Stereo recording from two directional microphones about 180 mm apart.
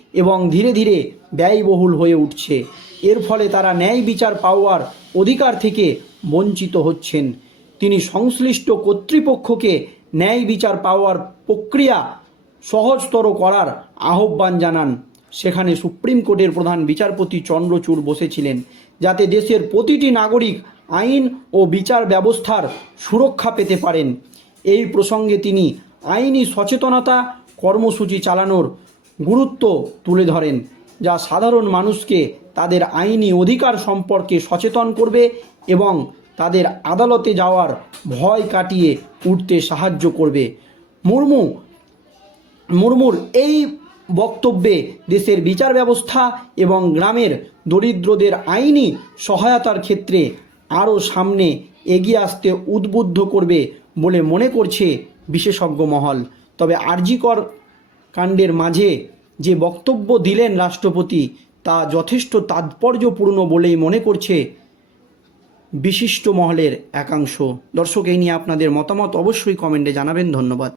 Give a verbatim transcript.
এবং ধীরে ধীরে ব্যয়বহুল হয়ে উঠছে। এর ফলে তারা ন্যায় বিচার পাওয়ার অধিকার থেকে বঞ্চিত হচ্ছেন। তিনি সংশ্লিষ্ট কর্তৃপক্ষকে ন্যায় বিচার পাওয়ার প্রক্রিয়া সহজতর করার আহ্বান জানান। সেখানে সুপ্রিম কোর্টের প্রধান বিচারপতি চন্দ্রচূড় বসেছিলেন, যাতে দেশের প্রতিটি নাগরিক আইন ও বিচার ব্যবস্থার সুরক্ষা পেতে পারেন। এই প্রসঙ্গে তিনি আইনি সচেতনতা কর্মসূচি চালানোর গুরুত্ব তুলে ধরেন, যা সাধারণ মানুষকে তাদের আইনি অধিকার সম্পর্কে সচেতন করবে এবং তাদের আদালতে যাওয়ার ভয় কাটিয়ে উঠতে সাহায্য করবে। মুর্মু মুর্মুর এই বক্তব্যে দেশের বিচার ব্যবস্থা এবং গ্রামের দরিদ্রদের আইনি সহায়তার ক্ষেত্রে আরও সামনে এগিয়ে আসতে উদ্বুদ্ধ করবে বলে মনে করছে বিশেষজ্ঞ মহল। তবে আরজি কর কাণ্ডের মাঝে যে বক্তব্য দিলেন রাষ্ট্রপতি, তা যথেষ্ট তাৎপর্যপূর্ণ বলেই মনে করছে বিশিষ্ট মহলের একাংশ। দর্শক, এই নিয়ে আপনাদের মতামত অবশ্যই কমেন্টে জানাবেন। ধন্যবাদ।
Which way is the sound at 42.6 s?
35° right (ahead or behind).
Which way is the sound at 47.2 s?
35° right (ahead or behind).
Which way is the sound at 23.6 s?
35° right (ahead or behind).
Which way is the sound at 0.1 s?
35° right (ahead or behind).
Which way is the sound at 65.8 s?
40° right (ahead or behind).